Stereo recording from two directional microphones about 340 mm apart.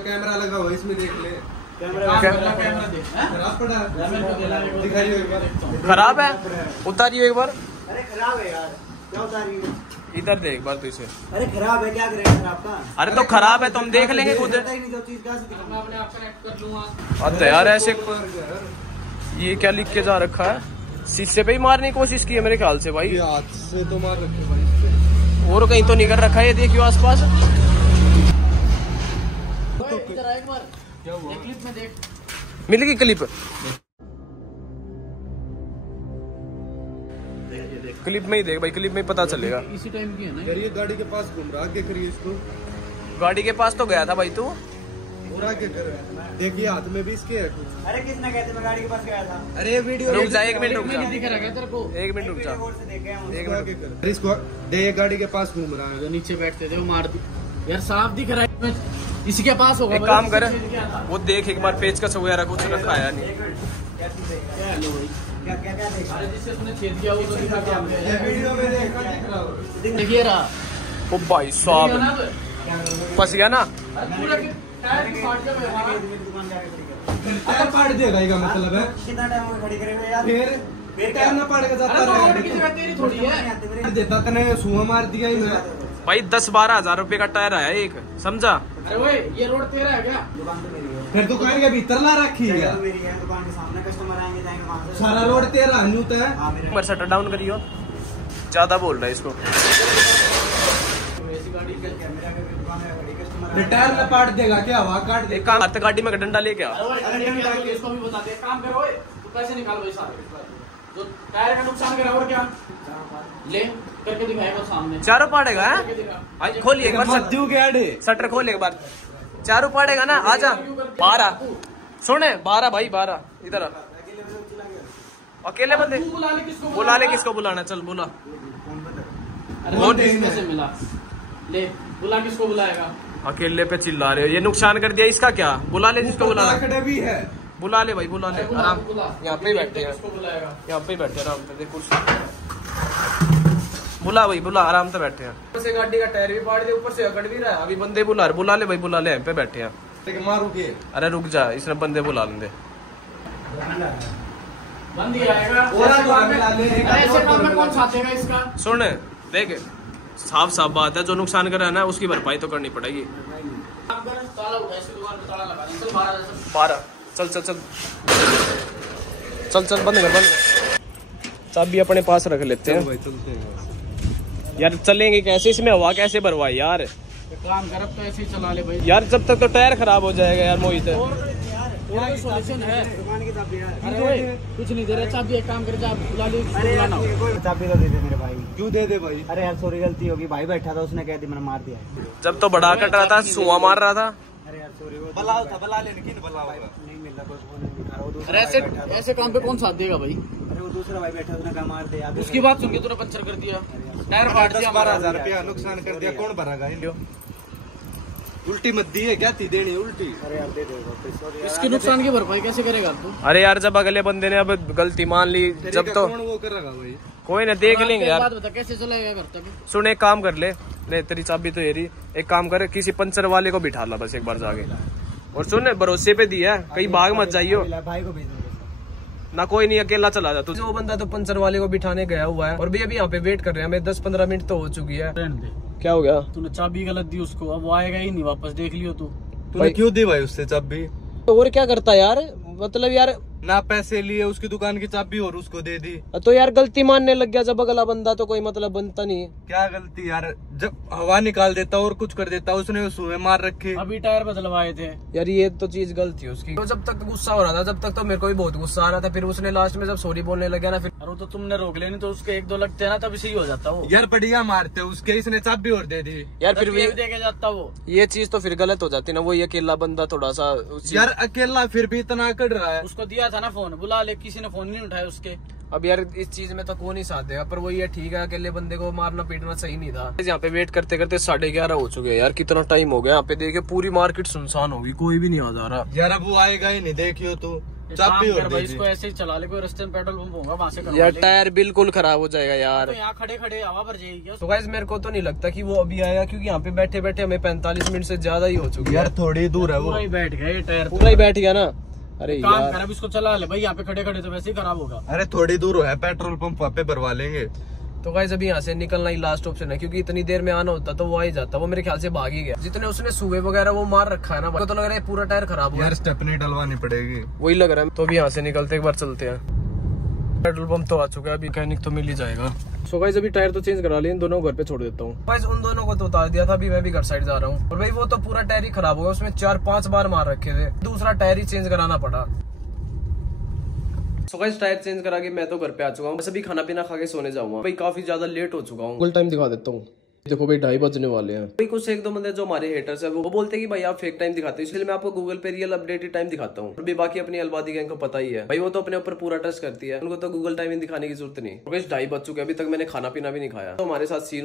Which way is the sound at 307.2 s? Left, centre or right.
Centre.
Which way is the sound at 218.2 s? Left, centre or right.
Right.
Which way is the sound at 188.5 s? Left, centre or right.
Right.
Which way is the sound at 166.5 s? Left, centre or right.
Centre.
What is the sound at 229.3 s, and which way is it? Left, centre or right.
A man's voice, centre.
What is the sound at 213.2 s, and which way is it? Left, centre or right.
A man's voice, centre.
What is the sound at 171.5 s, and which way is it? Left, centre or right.
Speech, centre.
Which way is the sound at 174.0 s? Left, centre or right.
Centre.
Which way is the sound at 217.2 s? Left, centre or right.
Centre.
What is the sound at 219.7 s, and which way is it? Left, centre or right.
A man's voice, centre.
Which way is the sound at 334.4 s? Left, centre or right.
Centre.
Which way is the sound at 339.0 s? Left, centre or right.
Centre.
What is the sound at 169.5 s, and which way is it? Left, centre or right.
Speech, centre.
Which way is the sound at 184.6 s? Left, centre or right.
Centre.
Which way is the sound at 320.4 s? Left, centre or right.
Centre.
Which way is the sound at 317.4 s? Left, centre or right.
Centre.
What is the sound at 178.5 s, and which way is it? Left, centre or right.
Speech, centre.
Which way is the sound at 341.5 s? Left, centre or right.
Centre.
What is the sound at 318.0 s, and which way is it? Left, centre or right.
Speech, centre.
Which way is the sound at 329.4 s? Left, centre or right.
Centre.